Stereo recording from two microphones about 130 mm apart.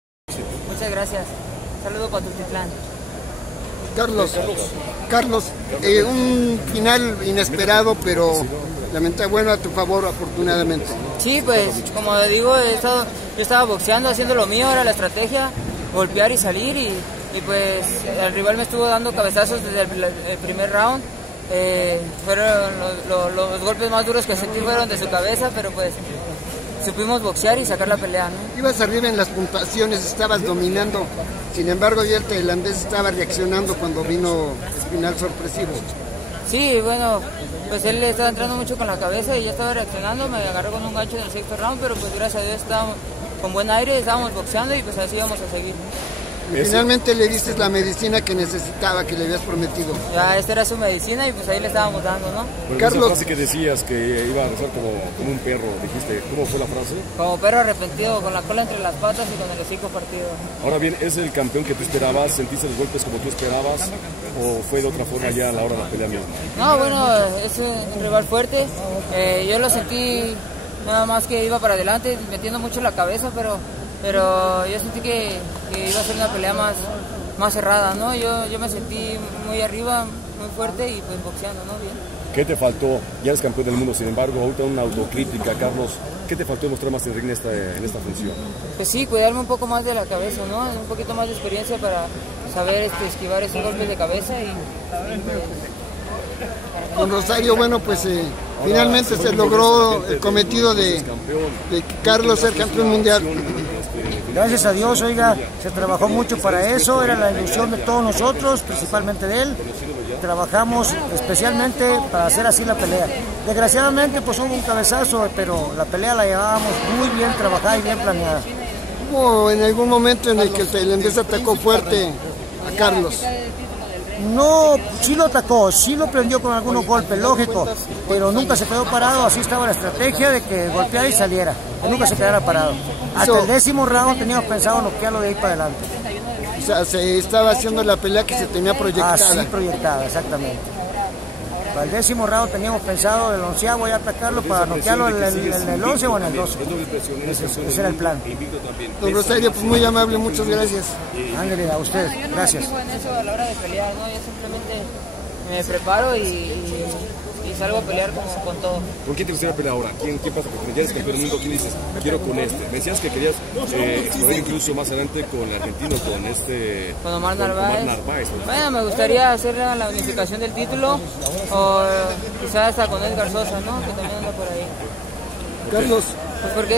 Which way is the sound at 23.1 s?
45° right (ahead or behind).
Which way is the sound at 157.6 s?
35° right (ahead or behind).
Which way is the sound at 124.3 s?
25° right (ahead or behind).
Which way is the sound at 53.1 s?
90° right.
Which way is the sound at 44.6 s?
45° right (ahead or behind).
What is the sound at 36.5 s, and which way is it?
Speech, 50° right (ahead or behind).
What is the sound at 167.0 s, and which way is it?
Speech, 35° right (ahead or behind).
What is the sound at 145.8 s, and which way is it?
Speech, 15° right (ahead or behind).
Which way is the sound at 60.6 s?
70° right (ahead or behind).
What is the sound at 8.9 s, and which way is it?
Speech, 15° left (ahead or behind).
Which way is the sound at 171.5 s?
20° right (ahead or behind).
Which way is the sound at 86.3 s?
85° right.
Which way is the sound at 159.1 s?
65° right (ahead or behind).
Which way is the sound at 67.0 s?
25° right (ahead or behind).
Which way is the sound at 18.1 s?
45° right (ahead or behind).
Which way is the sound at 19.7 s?
40° right (ahead or behind).